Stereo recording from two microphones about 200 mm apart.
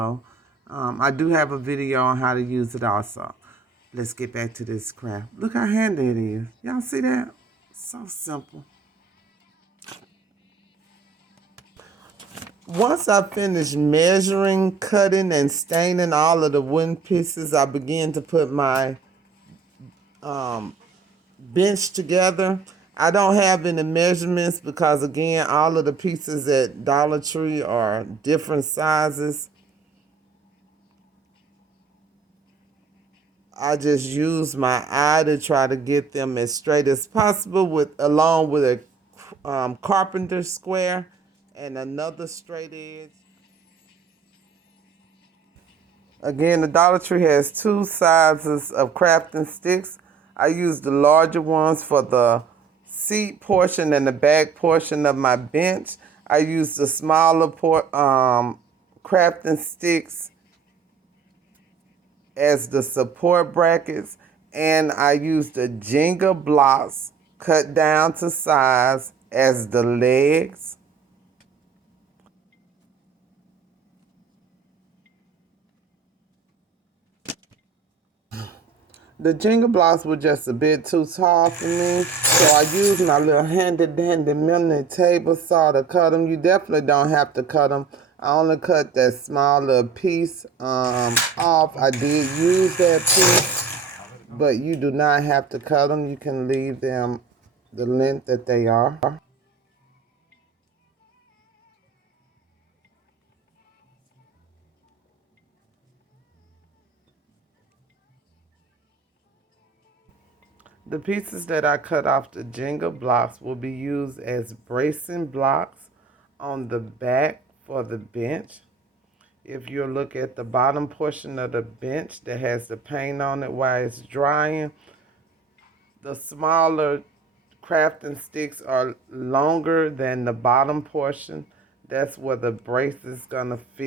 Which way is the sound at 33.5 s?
15° right (ahead or behind).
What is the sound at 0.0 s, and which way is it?
A man's voice, 10° right (ahead or behind).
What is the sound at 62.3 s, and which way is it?
Speech, 10° right (ahead or behind).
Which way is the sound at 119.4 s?
5° right (ahead or behind).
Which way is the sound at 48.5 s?
5° left (ahead or behind).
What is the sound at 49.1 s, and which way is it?
Speech, 10° right (ahead or behind).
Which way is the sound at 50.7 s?
10° right (ahead or behind).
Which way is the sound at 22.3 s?
15° right (ahead or behind).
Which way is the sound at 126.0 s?
10° right (ahead or behind).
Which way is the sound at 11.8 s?
20° right (ahead or behind).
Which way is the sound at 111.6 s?
5° right (ahead or behind).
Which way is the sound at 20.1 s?
15° right (ahead or behind).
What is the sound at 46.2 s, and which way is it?
Speech, 15° right (ahead or behind).